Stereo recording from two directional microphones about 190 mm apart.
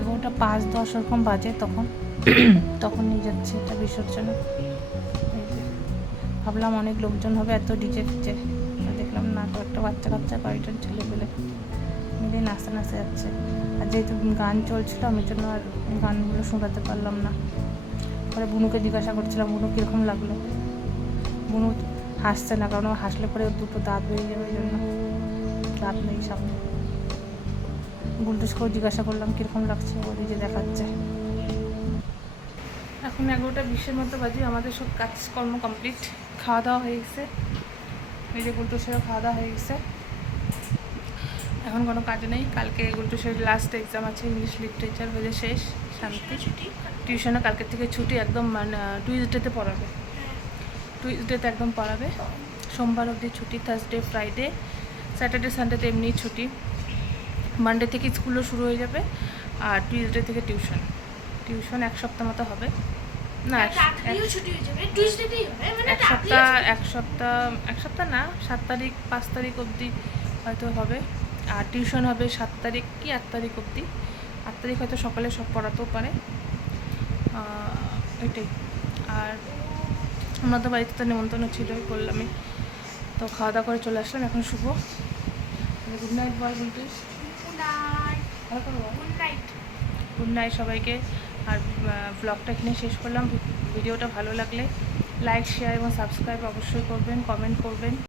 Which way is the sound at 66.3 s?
Centre (ahead or behind).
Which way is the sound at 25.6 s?
10° left (ahead or behind).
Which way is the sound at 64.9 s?
45° right (ahead or behind).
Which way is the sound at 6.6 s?
5° left (ahead or behind).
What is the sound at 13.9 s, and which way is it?
Speech, 10° left (ahead or behind).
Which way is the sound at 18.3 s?
10° left (ahead or behind).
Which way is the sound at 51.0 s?
5° right (ahead or behind).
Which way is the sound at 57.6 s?
5° right (ahead or behind).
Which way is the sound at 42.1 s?
Centre (ahead or behind).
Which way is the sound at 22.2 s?
10° left (ahead or behind).